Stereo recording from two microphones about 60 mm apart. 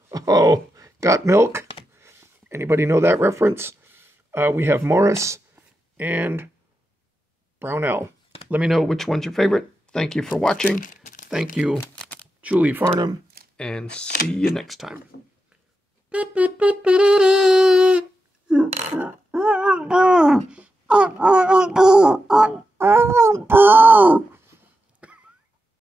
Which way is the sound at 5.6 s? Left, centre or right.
Right.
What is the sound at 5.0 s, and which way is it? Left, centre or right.
Speech, right.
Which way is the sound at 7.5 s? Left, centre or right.
Right.